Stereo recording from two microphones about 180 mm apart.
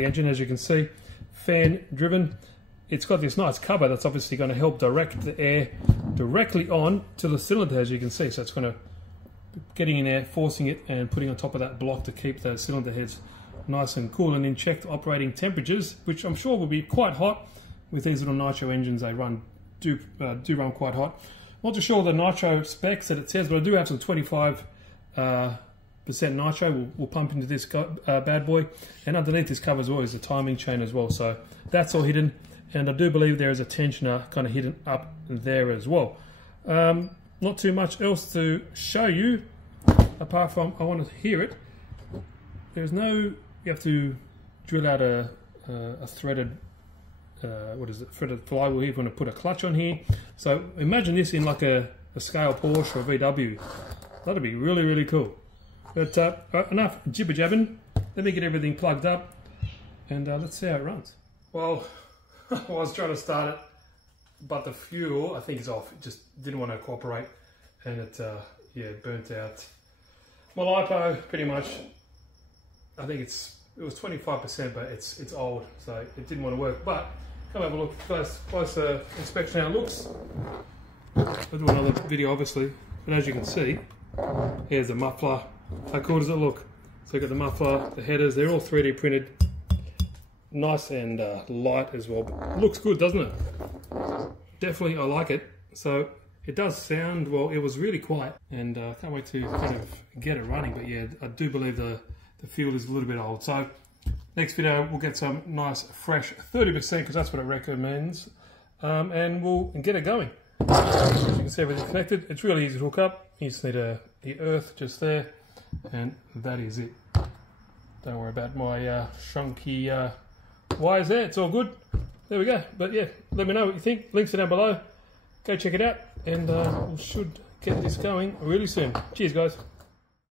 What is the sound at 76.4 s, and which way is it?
Speech, 15° left (ahead or behind).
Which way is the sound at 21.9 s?
35° left (ahead or behind).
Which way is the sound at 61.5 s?
10° left (ahead or behind).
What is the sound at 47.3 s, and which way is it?
Speech, 35° left (ahead or behind).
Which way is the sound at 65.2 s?
15° left (ahead or behind).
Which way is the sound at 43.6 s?
45° left (ahead or behind).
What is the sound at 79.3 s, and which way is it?
Speech, 15° left (ahead or behind).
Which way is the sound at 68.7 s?
15° left (ahead or behind).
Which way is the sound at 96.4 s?
45° left (ahead or behind).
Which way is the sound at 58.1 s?
55° left (ahead or behind).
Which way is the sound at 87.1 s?
35° left (ahead or behind).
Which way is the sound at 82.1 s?
40° left (ahead or behind).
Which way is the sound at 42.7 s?
45° left (ahead or behind).